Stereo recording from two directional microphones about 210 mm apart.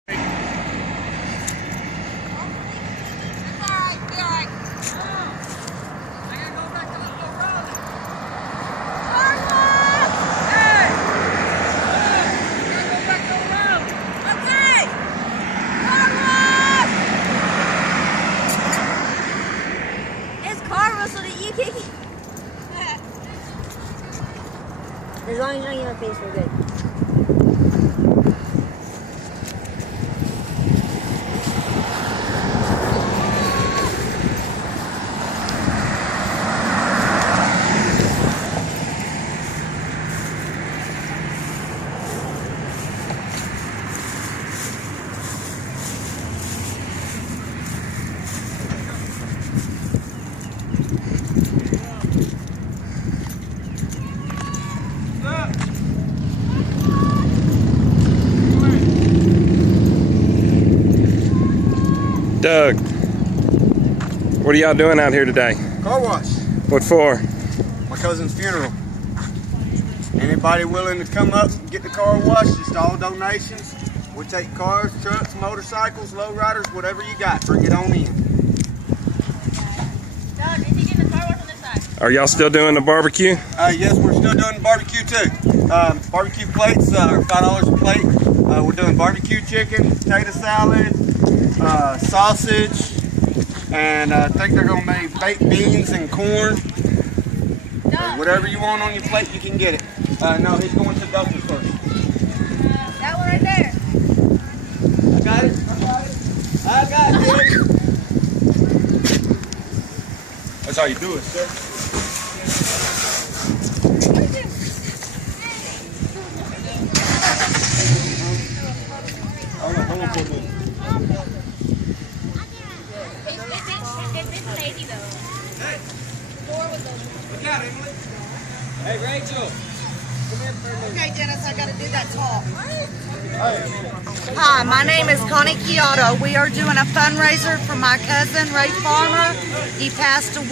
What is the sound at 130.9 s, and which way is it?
Vehicle, 35° right (ahead or behind).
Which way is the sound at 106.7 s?
40° left (ahead or behind).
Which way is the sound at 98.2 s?
5° right (ahead or behind).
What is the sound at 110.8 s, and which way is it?
Speech, 5° left (ahead or behind).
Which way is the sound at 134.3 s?
Centre (ahead or behind).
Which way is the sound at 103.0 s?
10° left (ahead or behind).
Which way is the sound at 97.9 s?
15° left (ahead or behind).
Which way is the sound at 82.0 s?
10° left (ahead or behind).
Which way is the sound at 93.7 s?
Centre (ahead or behind).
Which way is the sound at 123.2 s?
15° left (ahead or behind).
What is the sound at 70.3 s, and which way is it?
Speech, 5° left (ahead or behind).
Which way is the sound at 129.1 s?
50° right (ahead or behind).